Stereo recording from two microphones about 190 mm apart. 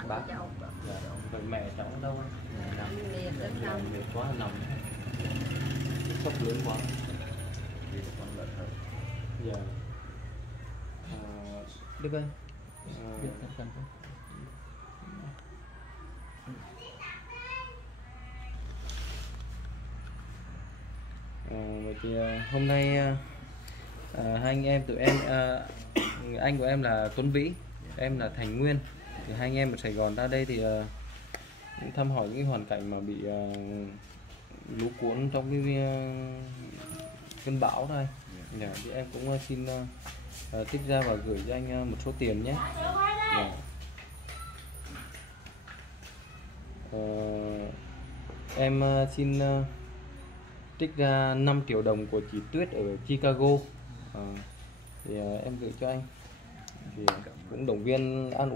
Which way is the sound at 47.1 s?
45° left (ahead or behind).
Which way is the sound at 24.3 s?
65° left (ahead or behind).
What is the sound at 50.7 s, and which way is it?
Speech, 50° left (ahead or behind).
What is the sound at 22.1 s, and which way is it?
Speech, 65° left (ahead or behind).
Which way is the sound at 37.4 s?
55° left (ahead or behind).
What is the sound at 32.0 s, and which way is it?
Speech, 60° left (ahead or behind).